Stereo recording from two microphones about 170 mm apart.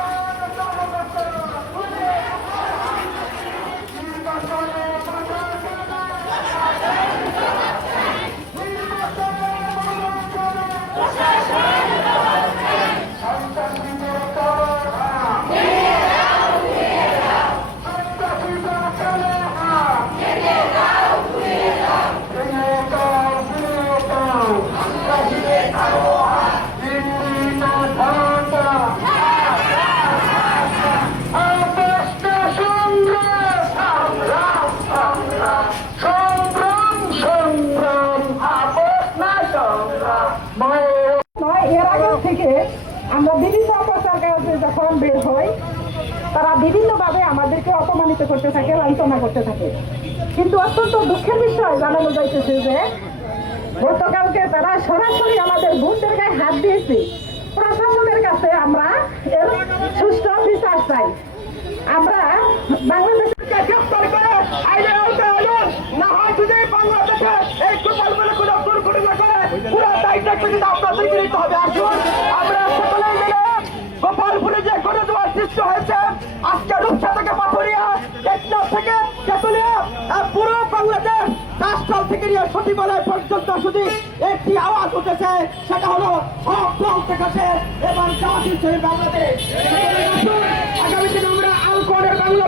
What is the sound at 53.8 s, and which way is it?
A man's voice, 55° left (ahead or behind).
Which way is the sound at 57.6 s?
60° left (ahead or behind).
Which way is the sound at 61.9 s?
60° left (ahead or behind).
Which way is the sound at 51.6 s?
15° left (ahead or behind).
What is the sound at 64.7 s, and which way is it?
Chatter, 50° left (ahead or behind).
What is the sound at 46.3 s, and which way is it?
A man's voice, 30° left (ahead or behind).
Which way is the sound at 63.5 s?
45° left (ahead or behind).